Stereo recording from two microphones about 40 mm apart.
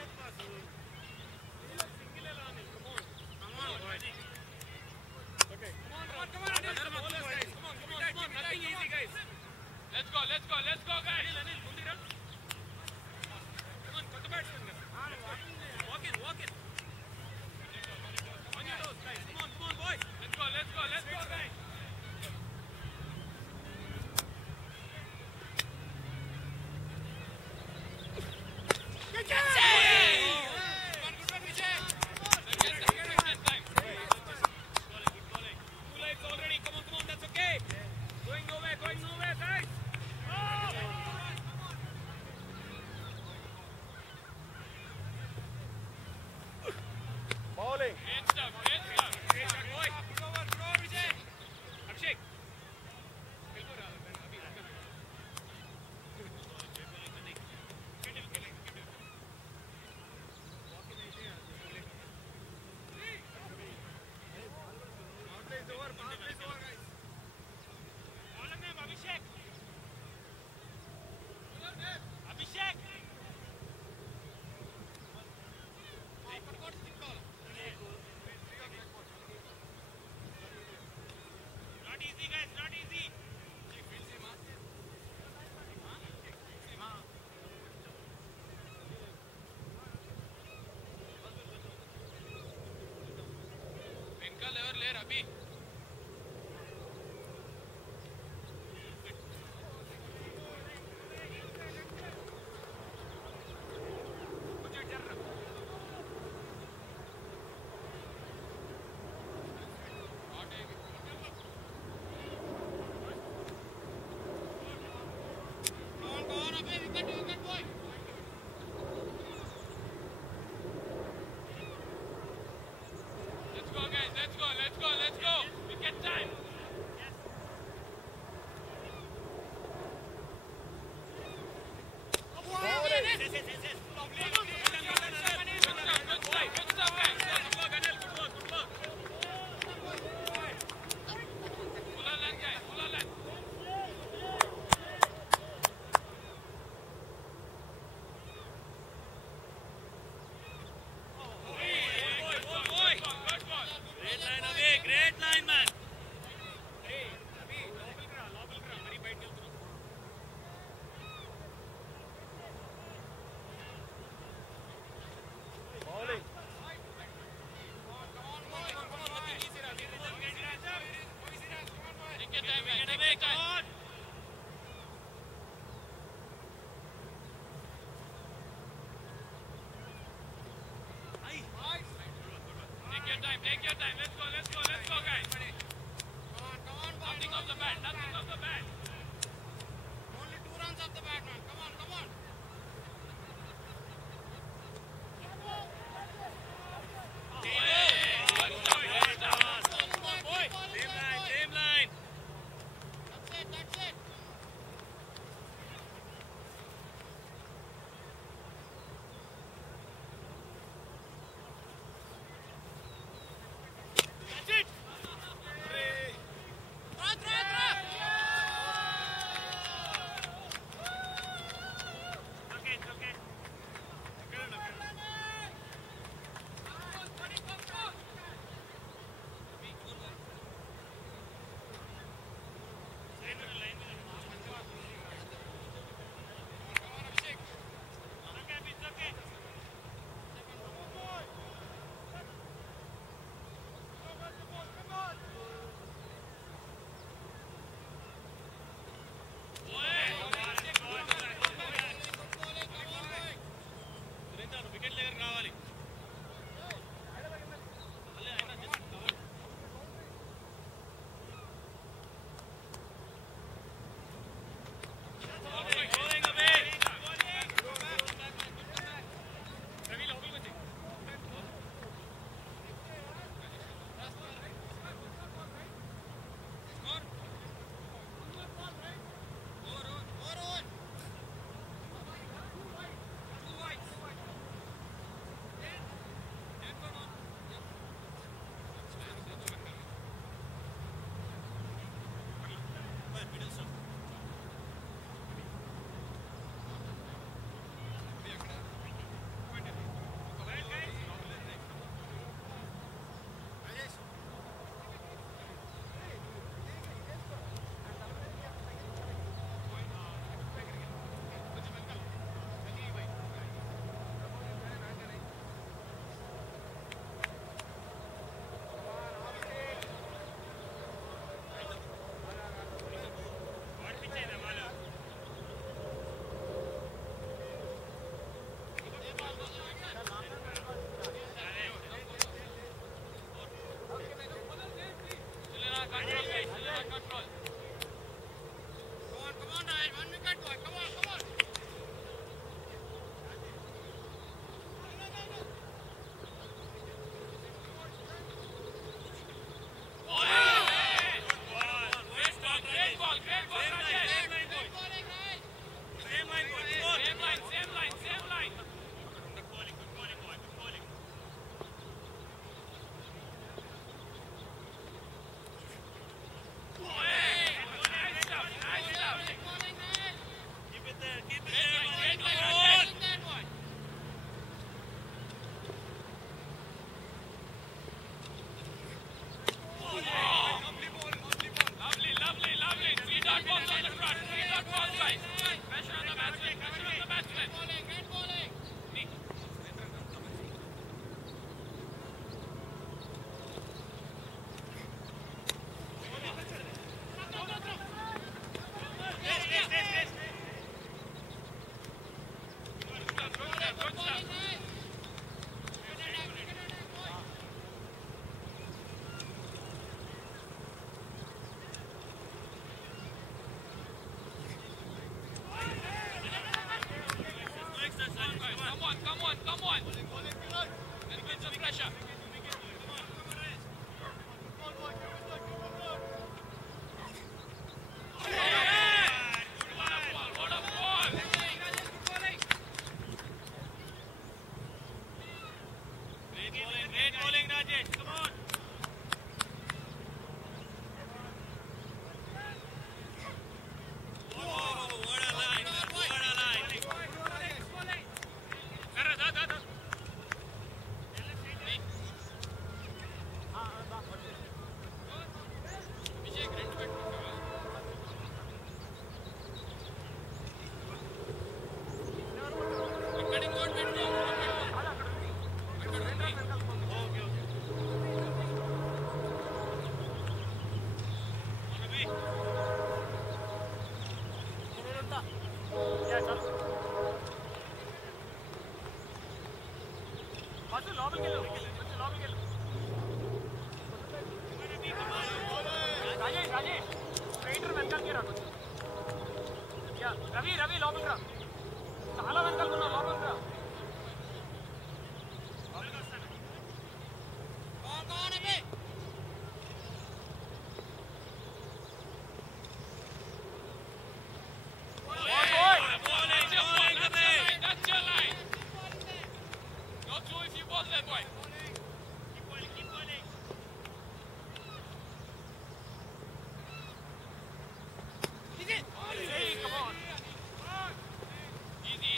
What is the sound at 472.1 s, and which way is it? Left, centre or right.
Train, right.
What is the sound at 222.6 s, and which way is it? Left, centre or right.
Vehicle, centre.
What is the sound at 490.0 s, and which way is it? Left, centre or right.
Vehicle, centre.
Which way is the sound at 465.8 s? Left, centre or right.
Centre.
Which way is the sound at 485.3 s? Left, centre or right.
Centre.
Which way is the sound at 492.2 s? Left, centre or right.
Right.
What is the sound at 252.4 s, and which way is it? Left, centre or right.
Vehicle, centre.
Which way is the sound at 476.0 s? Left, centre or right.
Right.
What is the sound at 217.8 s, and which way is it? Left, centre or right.
Run, right.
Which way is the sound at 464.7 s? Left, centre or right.
Centre.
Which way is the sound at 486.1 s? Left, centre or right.
Centre.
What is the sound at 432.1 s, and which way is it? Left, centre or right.
Run, right.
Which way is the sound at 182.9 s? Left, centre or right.
Centre.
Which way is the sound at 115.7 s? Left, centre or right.
Centre.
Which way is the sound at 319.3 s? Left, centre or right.
Centre.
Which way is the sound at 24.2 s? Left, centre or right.
Right.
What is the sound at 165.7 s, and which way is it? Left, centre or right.
Vehicle, centre.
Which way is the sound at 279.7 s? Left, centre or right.
Centre.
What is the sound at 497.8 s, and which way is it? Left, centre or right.
Vehicle, centre.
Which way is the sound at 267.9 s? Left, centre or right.
Centre.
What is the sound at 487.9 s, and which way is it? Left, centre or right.
Vehicle, centre.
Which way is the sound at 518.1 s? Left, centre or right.
Centre.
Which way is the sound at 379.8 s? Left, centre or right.
Centre.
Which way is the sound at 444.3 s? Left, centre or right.
Centre.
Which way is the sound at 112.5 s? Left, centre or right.
Right.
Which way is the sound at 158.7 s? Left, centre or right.
Centre.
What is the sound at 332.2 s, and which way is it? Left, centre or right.
Vehicle, right.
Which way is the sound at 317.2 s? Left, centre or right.
Centre.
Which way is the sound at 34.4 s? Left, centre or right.
Centre.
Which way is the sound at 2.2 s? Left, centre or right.
Centre.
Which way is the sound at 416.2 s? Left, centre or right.
Left.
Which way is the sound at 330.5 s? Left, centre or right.
Right.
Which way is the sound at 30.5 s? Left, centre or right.
Centre.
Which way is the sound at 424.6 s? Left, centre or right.
Centre.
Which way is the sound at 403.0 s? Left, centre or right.
Centre.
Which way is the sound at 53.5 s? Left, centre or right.
Centre.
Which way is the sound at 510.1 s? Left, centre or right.
Centre.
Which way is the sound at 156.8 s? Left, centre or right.
Centre.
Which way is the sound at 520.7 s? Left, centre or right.
Right.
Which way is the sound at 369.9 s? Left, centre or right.
Right.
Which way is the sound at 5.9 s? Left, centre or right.
Centre.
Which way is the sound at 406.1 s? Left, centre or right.
Centre.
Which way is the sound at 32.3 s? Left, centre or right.
Centre.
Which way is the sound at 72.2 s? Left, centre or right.
Centre.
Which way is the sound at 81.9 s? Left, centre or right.
Centre.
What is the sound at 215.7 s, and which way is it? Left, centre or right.
Vehicle, centre.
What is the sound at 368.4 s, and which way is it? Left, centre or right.
Vehicle, centre.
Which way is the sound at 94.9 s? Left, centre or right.
Centre.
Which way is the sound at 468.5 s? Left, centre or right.
Right.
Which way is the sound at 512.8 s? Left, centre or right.
Centre.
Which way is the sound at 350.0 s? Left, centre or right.
Centre.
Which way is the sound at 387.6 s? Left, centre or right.
Centre.